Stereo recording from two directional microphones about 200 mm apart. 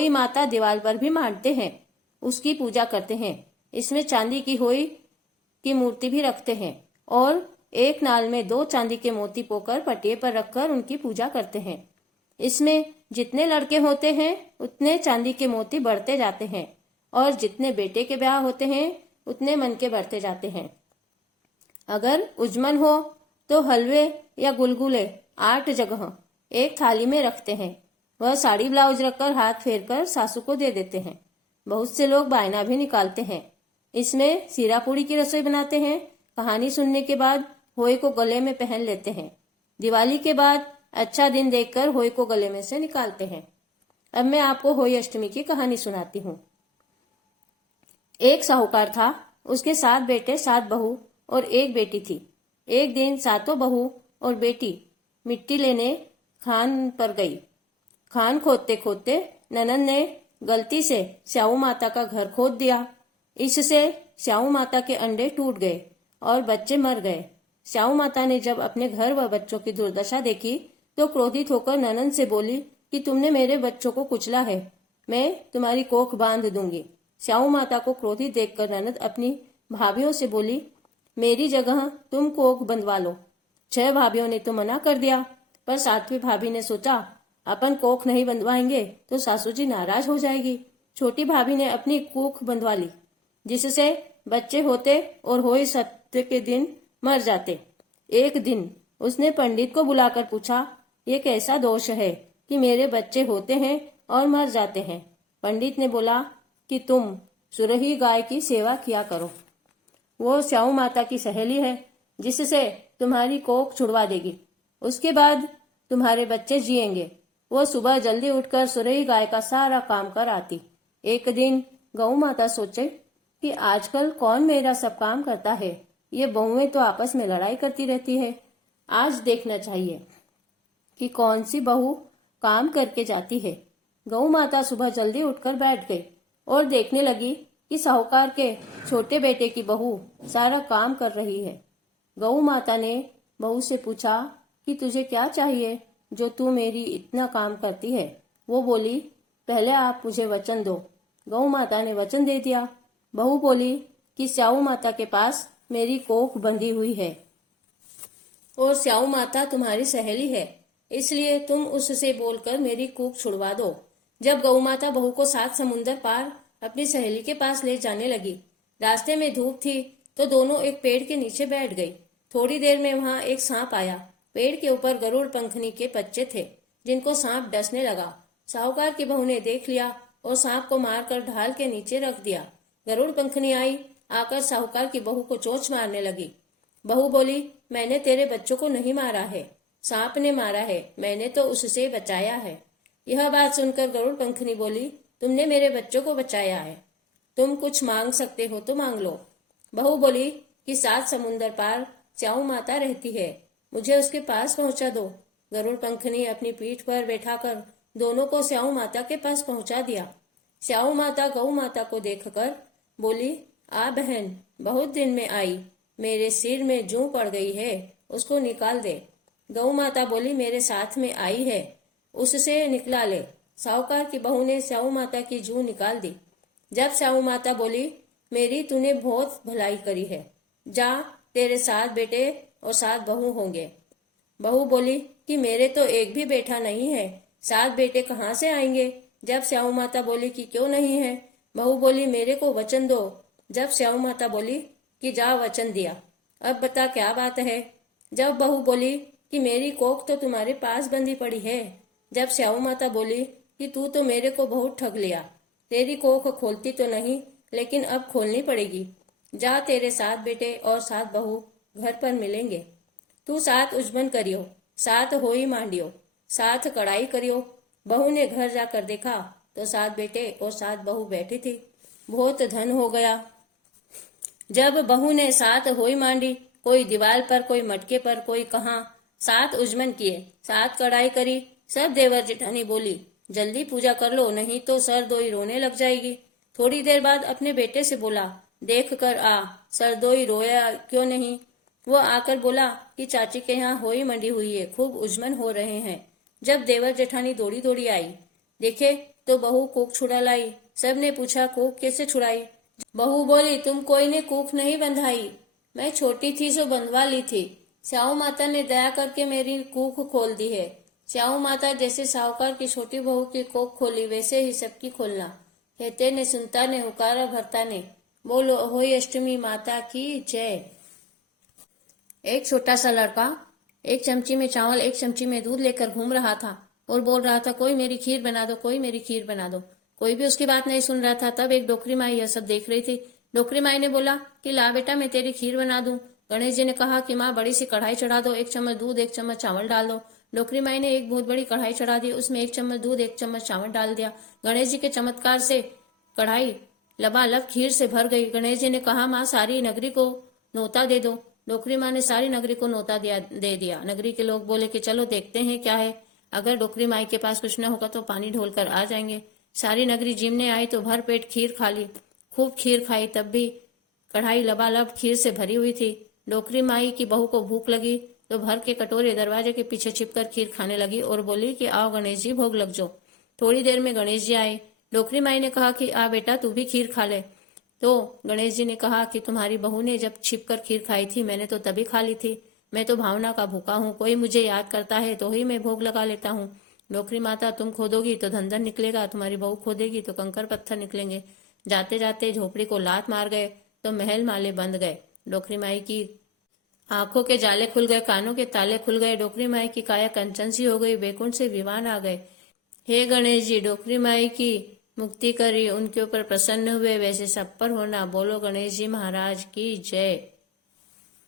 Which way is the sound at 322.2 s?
45° left (ahead or behind).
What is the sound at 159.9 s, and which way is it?
A woman's voice, 45° left (ahead or behind).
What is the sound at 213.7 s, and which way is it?
A woman's voice, 45° left (ahead or behind).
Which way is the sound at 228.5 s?
40° left (ahead or behind).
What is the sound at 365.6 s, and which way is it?
A woman's voice, 65° left (ahead or behind).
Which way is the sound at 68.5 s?
20° left (ahead or behind).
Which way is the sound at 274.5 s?
45° left (ahead or behind).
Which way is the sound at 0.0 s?
10° left (ahead or behind).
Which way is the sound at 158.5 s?
40° left (ahead or behind).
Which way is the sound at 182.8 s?
45° left (ahead or behind).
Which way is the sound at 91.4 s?
20° left (ahead or behind).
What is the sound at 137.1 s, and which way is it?
A woman's voice, 15° left (ahead or behind).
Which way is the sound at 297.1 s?
45° left (ahead or behind).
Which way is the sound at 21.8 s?
15° left (ahead or behind).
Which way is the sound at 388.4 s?
65° left (ahead or behind).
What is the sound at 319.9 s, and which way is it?
A woman's voice, 40° left (ahead or behind).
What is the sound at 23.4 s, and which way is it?
A woman's voice, 15° left (ahead or behind).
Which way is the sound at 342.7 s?
55° left (ahead or behind).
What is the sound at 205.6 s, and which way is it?
A woman's voice, 40° left (ahead or behind).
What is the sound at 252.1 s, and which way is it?
A woman's voice, 45° left (ahead or behind).